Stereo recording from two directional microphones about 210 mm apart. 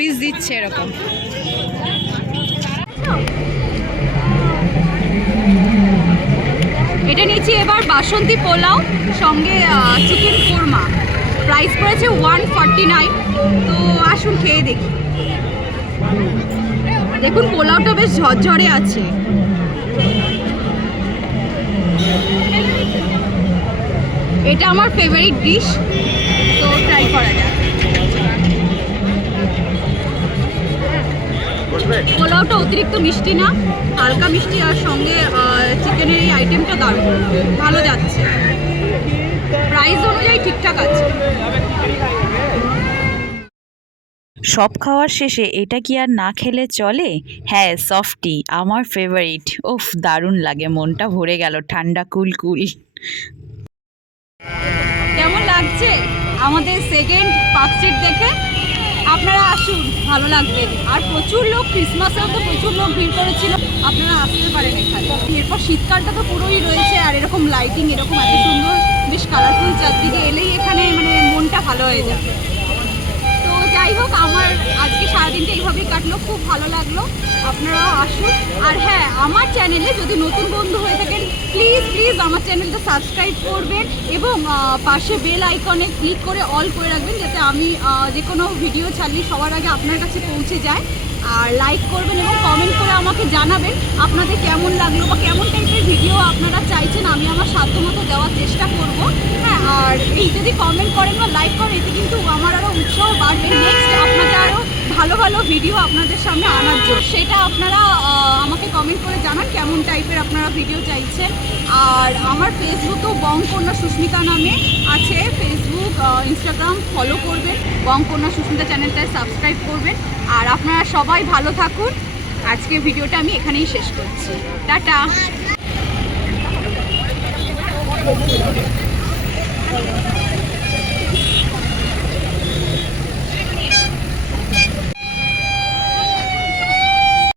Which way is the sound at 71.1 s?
15° right (ahead or behind).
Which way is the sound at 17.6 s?
20° right (ahead or behind).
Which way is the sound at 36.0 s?
25° right (ahead or behind).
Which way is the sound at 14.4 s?
25° right (ahead or behind).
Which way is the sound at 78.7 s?
20° right (ahead or behind).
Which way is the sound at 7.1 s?
25° right (ahead or behind).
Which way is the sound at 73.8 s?
20° right (ahead or behind).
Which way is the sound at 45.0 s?
45° right (ahead or behind).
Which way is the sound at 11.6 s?
25° right (ahead or behind).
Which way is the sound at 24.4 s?
20° right (ahead or behind).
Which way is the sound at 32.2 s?
25° right (ahead or behind).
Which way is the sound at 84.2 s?
15° right (ahead or behind).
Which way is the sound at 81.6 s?
15° right (ahead or behind).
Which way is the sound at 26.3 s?
55° right (ahead or behind).